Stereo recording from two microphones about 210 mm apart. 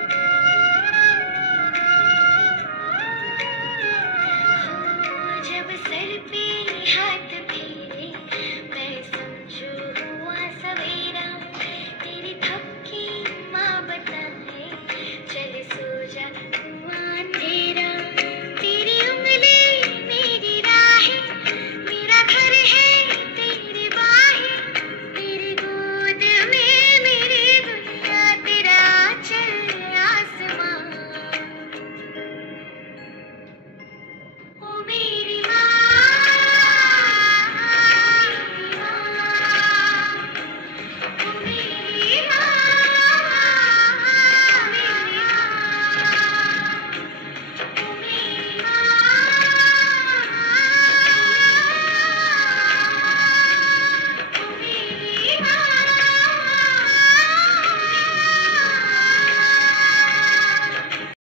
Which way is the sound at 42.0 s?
90° left.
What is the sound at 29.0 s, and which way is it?
Music, 90° left.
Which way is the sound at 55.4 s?
50° left (ahead or behind).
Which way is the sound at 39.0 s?
90° left.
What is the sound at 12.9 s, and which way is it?
Music, 70° left (ahead or behind).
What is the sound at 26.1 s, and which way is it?
Music of bollywood, 90° left.